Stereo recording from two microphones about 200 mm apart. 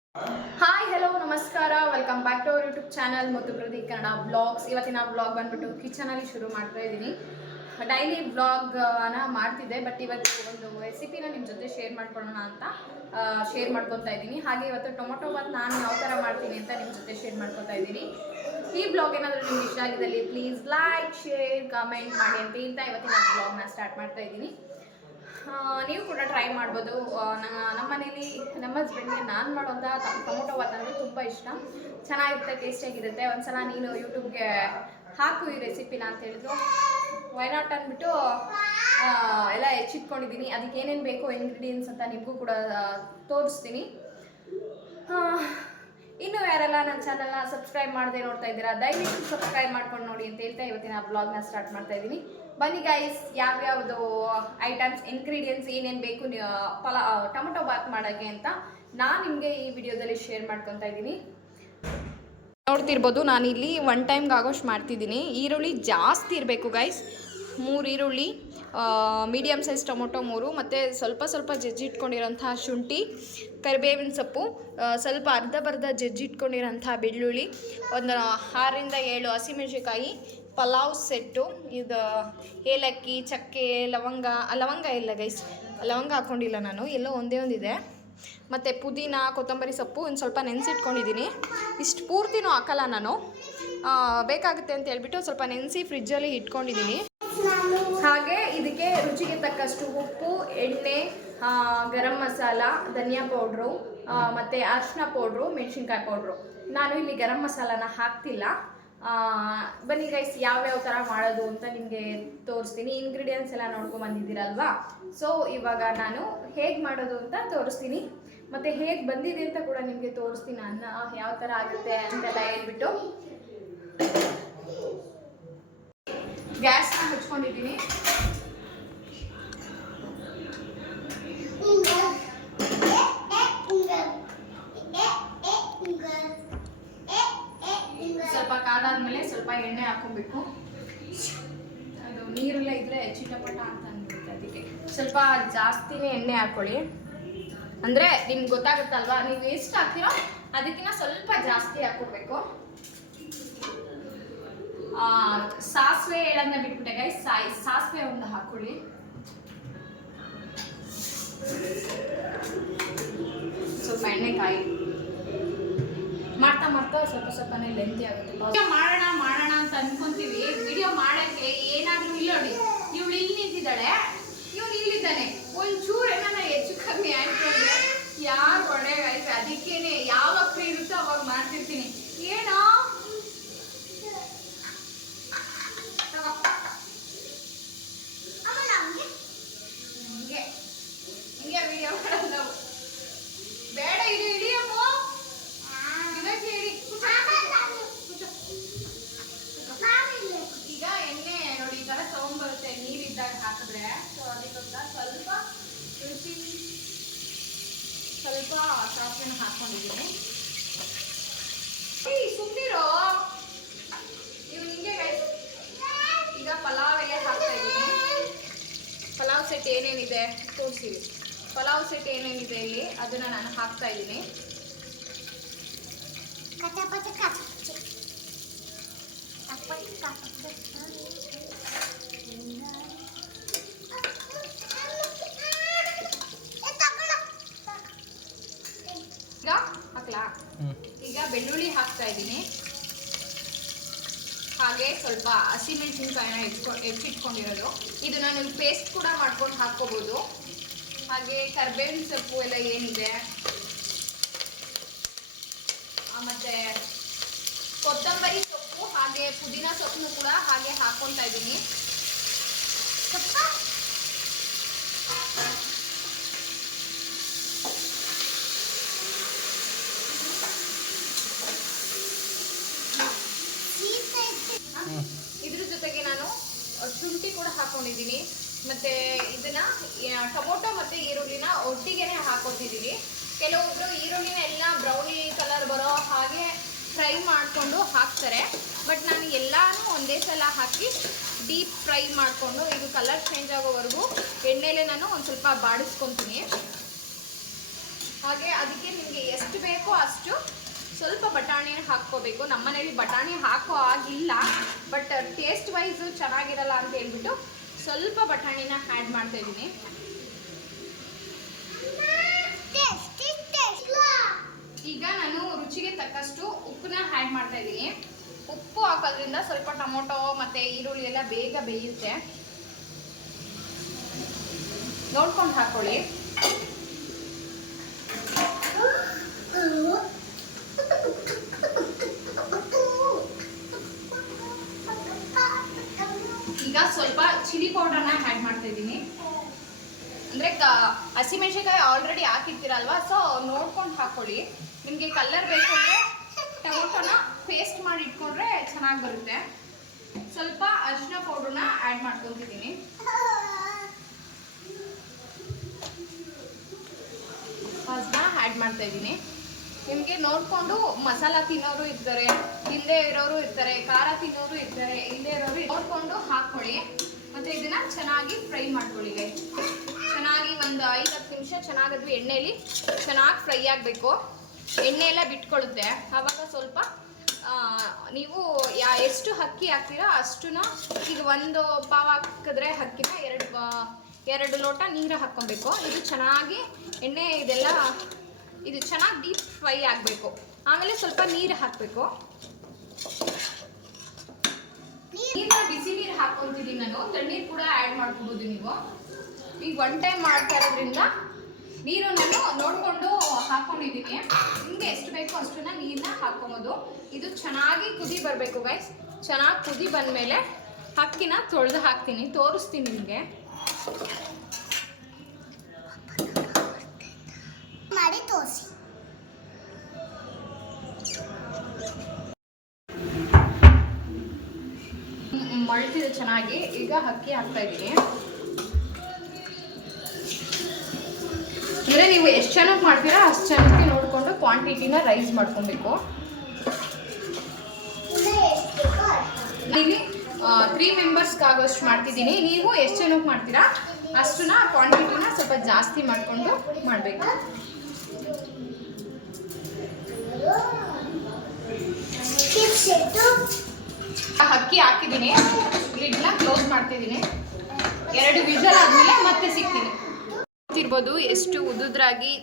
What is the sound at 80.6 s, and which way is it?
A woman's voice, 30° left (ahead or behind).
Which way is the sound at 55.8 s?
10° right (ahead or behind).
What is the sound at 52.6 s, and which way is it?
A woman's voice, 10° right (ahead or behind).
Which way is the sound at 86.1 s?
Centre (ahead or behind).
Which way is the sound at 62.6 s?
5° right (ahead or behind).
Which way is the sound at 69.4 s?
5° right (ahead or behind).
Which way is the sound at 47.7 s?
10° right (ahead or behind).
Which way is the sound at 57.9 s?
10° right (ahead or behind).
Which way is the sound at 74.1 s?
Centre (ahead or behind).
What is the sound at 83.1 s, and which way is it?
A woman's voice, centre (ahead or behind).